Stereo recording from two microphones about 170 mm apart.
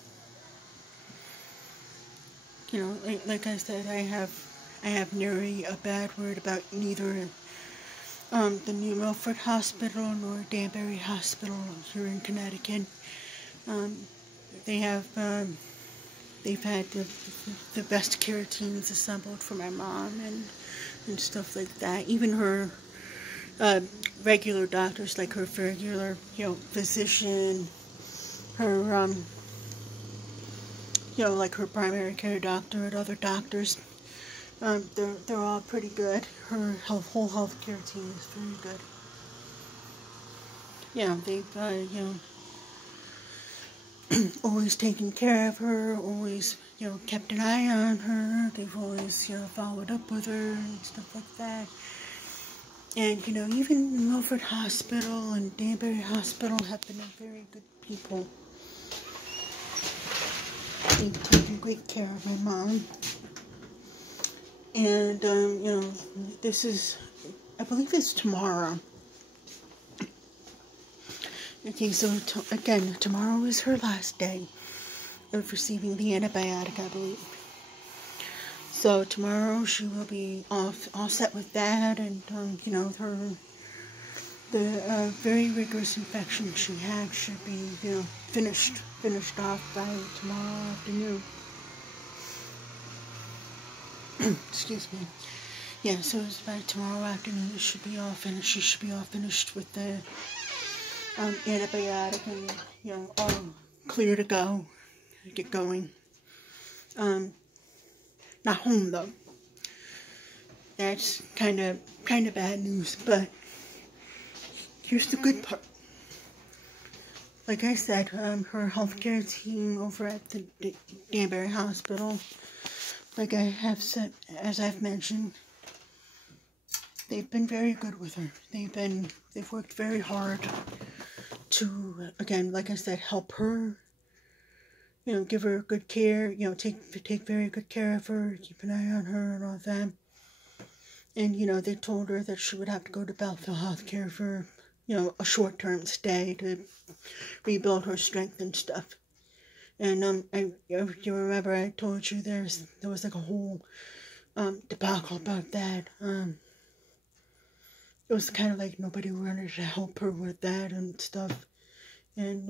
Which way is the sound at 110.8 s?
5° left (ahead or behind).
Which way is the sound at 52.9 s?
5° left (ahead or behind).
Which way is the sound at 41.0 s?
5° left (ahead or behind).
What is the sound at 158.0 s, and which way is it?
Speech, 10° left (ahead or behind).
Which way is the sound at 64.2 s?
15° left (ahead or behind).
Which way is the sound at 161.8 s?
5° left (ahead or behind).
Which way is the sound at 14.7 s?
Centre (ahead or behind).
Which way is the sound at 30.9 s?
5° left (ahead or behind).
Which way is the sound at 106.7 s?
5° left (ahead or behind).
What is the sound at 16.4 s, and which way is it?
Speech, 5° left (ahead or behind).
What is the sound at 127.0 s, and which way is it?
Speech, 5° left (ahead or behind).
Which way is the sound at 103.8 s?
5° right (ahead or behind).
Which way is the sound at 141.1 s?
5° left (ahead or behind).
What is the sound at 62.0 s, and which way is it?
Speech, 25° left (ahead or behind).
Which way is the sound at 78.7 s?
5° left (ahead or behind).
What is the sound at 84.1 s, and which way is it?
Speech, 15° left (ahead or behind).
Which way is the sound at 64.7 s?
10° left (ahead or behind).